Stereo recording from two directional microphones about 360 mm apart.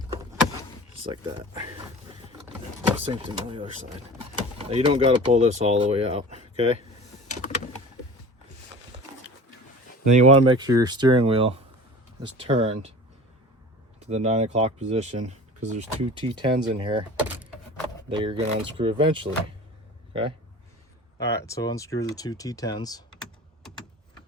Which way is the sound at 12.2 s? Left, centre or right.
Centre.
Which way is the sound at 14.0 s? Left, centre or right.
Centre.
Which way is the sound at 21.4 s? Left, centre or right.
Centre.